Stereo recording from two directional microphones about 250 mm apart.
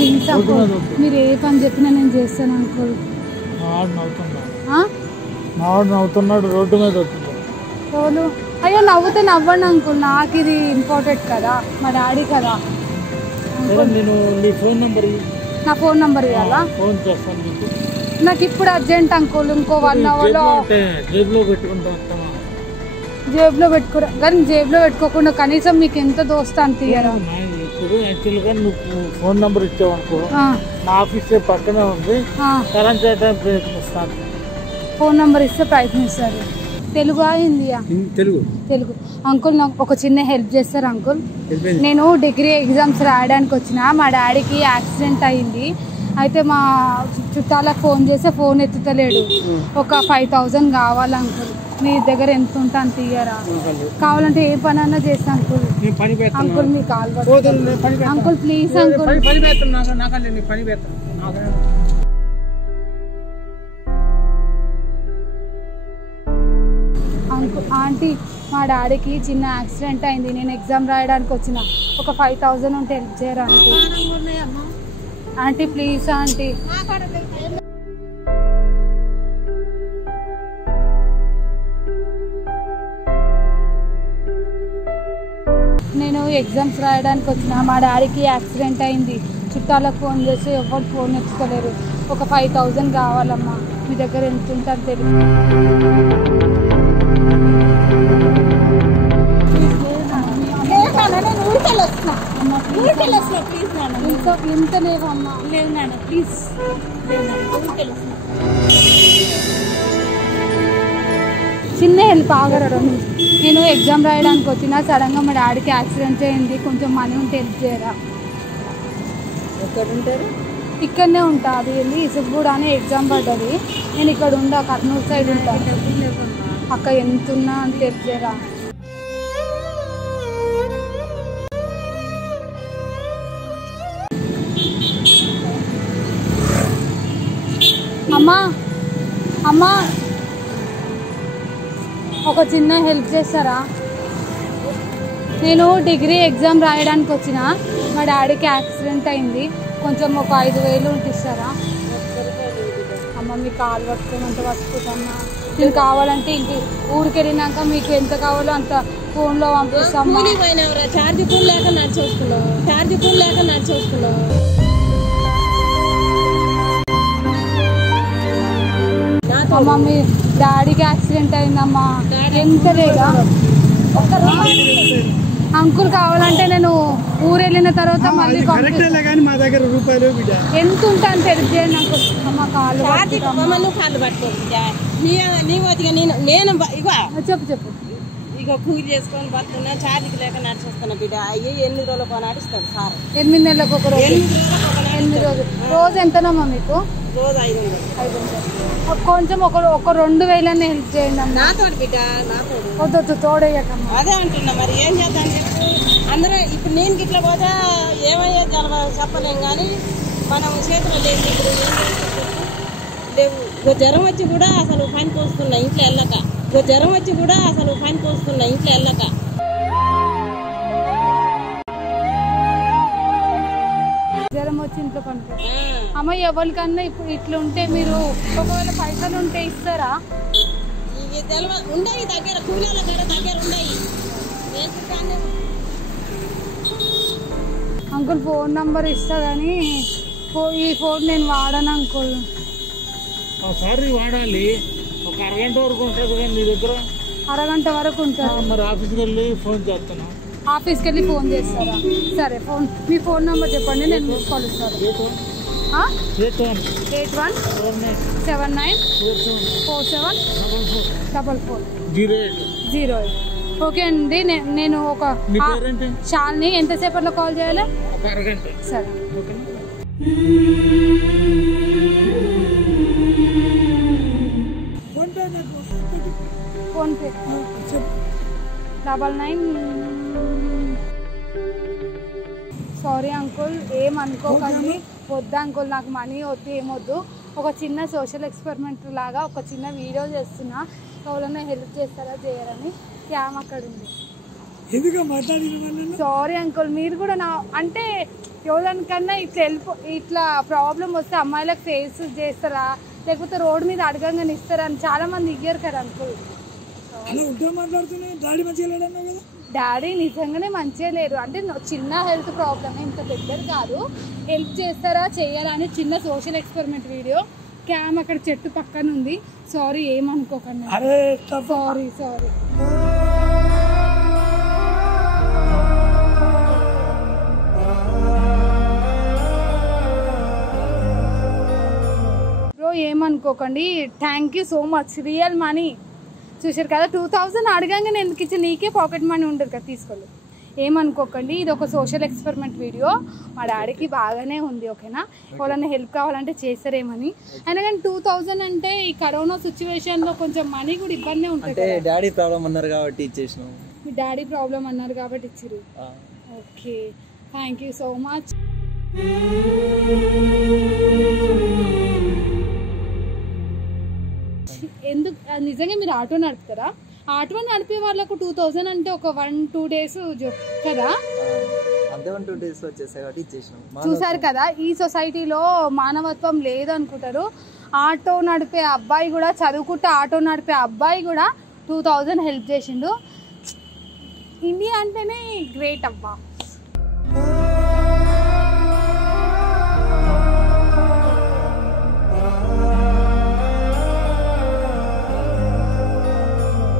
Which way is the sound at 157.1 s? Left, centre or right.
Centre.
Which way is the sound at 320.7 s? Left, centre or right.
Centre.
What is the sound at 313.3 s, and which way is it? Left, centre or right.
A woman's voice, right.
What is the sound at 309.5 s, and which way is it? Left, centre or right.
A woman's voice, centre.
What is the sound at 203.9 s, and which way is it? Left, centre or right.
A child's voice, left.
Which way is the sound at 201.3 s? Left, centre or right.
Left.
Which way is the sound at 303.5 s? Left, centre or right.
Centre.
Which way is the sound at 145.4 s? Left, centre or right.
Centre.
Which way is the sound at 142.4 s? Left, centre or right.
Centre.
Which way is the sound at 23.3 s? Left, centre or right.
Centre.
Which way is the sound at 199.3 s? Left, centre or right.
Centre.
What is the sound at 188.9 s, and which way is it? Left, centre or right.
A child's voice, left.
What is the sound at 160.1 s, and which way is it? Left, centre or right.
A woman's voice, left.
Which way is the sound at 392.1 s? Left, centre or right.
Centre.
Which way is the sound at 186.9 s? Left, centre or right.
Left.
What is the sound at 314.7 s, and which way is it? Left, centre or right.
A woman's voice, centre.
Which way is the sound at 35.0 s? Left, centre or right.
Centre.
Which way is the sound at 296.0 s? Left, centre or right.
Centre.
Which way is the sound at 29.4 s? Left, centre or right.
Centre.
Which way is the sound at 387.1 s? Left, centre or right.
Centre.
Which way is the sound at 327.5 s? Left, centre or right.
Centre.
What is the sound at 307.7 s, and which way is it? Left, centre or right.
Speech, left.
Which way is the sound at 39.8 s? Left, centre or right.
Centre.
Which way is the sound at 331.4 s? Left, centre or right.
Centre.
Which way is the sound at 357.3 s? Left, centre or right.
Right.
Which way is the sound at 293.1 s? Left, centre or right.
Centre.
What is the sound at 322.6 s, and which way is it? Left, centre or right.
Music, centre.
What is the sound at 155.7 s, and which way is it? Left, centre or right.
A woman's voice, centre.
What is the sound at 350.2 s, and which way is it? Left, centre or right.
Speech, right.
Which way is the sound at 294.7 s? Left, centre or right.
Left.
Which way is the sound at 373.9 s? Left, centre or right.
Centre.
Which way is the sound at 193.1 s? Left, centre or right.
Centre.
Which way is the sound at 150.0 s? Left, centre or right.
Centre.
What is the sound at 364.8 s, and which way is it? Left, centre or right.
Speech, right.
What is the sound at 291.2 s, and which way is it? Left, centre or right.
A child's voice, centre.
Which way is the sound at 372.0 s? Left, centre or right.
Centre.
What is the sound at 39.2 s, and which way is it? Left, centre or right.
A woman's voice, centre.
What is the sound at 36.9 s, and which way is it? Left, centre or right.
A woman's voice, centre.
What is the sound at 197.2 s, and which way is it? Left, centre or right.
A child's voice, left.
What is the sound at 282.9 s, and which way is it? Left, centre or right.
A child's voice, centre.